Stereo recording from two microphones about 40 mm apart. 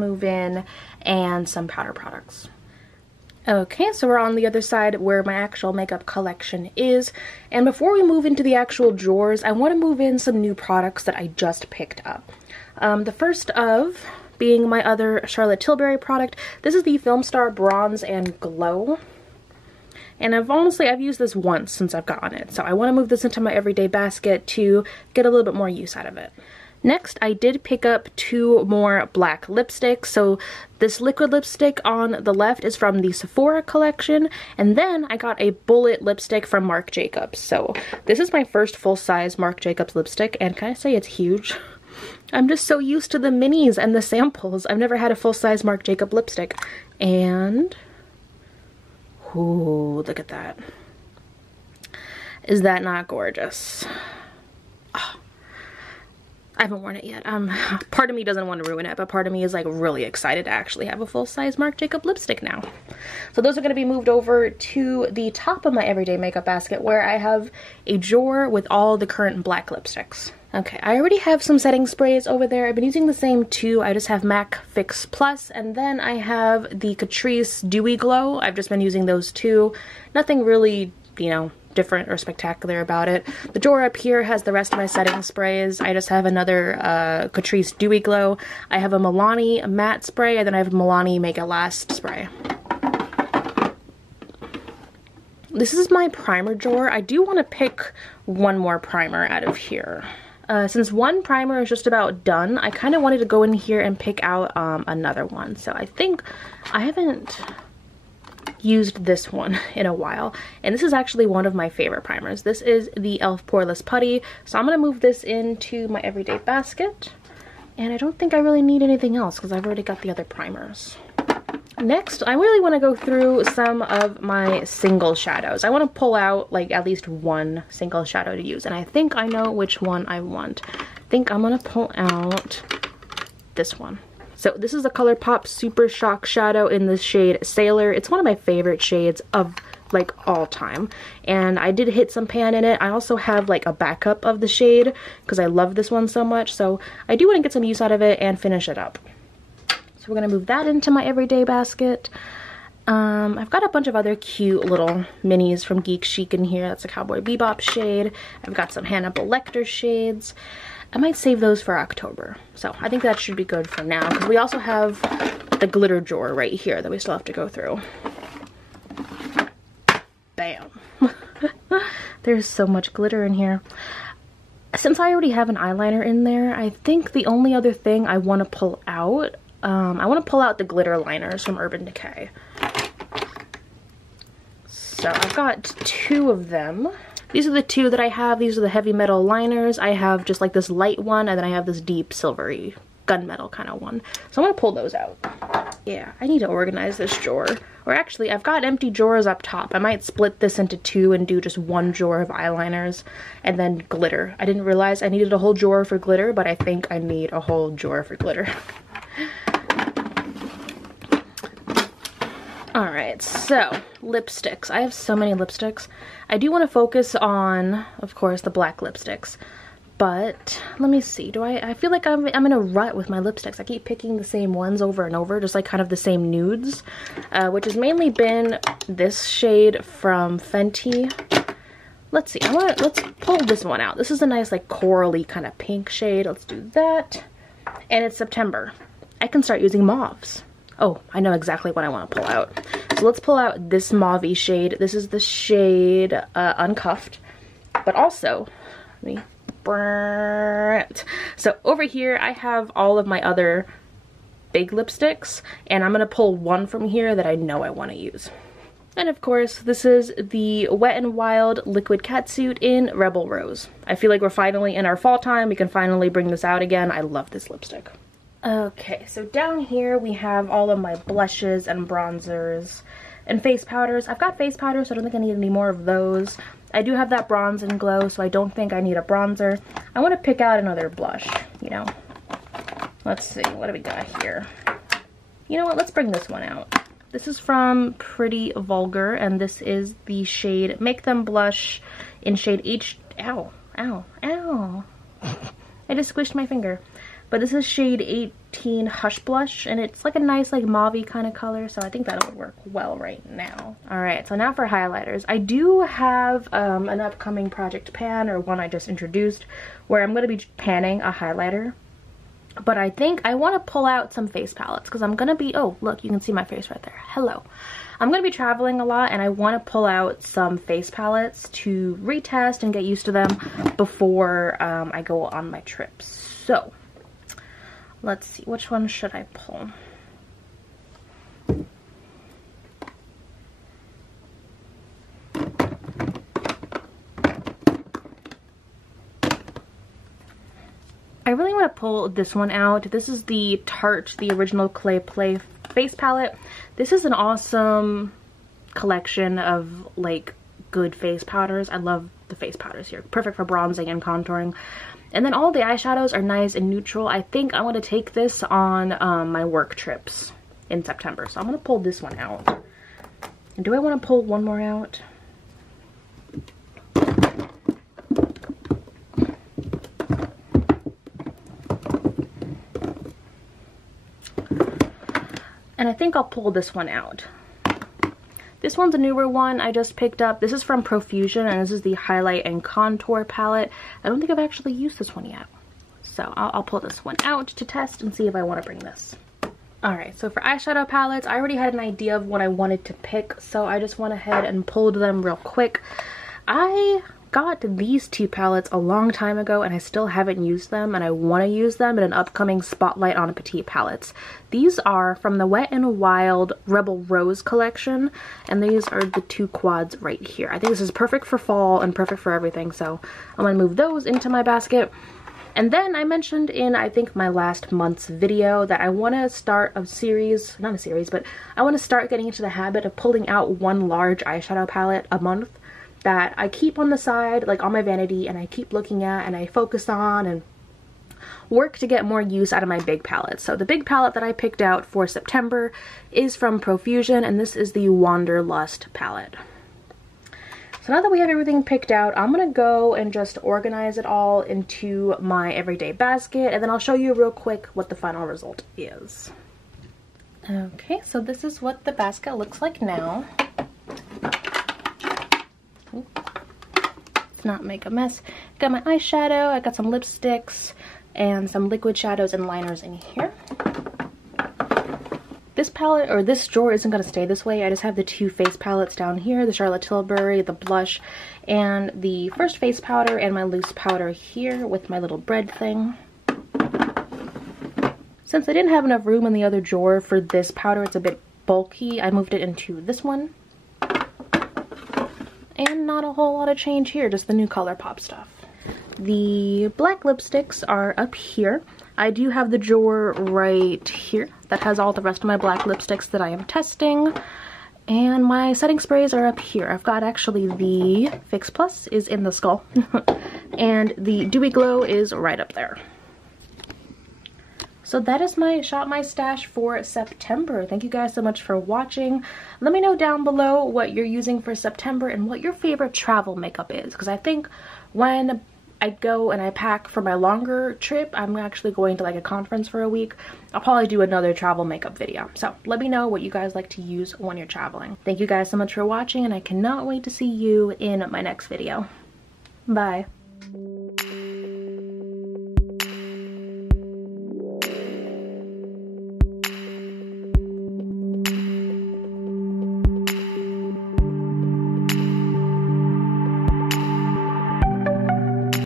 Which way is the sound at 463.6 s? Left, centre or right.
Centre.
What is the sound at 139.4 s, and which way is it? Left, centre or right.
Speech, centre.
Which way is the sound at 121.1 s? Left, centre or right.
Centre.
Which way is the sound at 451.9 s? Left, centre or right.
Right.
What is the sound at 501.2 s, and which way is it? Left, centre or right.
Speech, right.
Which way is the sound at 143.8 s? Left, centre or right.
Centre.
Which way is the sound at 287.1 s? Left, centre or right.
Left.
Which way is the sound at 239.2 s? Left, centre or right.
Left.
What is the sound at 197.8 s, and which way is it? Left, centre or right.
Speech, left.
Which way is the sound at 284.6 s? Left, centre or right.
Centre.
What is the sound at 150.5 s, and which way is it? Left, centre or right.
A woman's voice, left.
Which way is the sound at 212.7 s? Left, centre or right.
Centre.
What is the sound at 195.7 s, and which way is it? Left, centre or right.
Speech, left.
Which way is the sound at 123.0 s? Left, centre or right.
Centre.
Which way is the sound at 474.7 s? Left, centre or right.
Right.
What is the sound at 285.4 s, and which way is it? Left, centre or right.
A woman's voice, left.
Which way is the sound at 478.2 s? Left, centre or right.
Right.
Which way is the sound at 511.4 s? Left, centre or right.
Centre.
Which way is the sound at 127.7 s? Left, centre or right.
Left.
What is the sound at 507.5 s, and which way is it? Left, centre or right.
Speech, right.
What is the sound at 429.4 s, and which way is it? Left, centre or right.
Speech, left.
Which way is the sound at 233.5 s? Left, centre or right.
Centre.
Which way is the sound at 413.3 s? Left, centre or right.
Centre.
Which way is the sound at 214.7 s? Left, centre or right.
Centre.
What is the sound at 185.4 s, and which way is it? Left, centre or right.
A woman's voice, left.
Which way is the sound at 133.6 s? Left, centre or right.
Left.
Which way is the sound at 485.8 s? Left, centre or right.
Right.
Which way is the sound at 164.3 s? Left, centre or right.
Centre.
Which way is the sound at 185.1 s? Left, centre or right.
Centre.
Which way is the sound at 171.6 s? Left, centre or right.
Left.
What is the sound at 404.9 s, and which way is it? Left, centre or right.
Speech, centre.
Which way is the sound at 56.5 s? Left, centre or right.
Centre.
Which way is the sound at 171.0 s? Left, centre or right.
Centre.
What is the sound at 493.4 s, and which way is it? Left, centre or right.
Speech, right.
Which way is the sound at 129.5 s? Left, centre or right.
Left.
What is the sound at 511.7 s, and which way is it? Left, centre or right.
Speech, right.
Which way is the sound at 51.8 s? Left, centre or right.
Centre.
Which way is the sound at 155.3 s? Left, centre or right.
Centre.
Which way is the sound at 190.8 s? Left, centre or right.
Centre.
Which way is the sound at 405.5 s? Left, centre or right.
Centre.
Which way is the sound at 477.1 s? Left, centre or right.
Centre.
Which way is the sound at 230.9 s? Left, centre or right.
Centre.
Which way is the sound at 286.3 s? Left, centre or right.
Left.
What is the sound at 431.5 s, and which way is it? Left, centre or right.
Speech, left.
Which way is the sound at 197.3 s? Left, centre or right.
Centre.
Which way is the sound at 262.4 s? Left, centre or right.
Centre.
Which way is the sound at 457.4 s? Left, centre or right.
Right.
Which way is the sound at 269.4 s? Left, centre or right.
Centre.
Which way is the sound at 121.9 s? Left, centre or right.
Centre.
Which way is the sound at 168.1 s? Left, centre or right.
Centre.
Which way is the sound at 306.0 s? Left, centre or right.
Centre.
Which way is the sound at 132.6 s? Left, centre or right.
Centre.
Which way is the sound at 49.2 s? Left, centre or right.
Centre.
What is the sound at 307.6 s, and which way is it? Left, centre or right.
Speech, left.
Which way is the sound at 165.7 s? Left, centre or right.
Centre.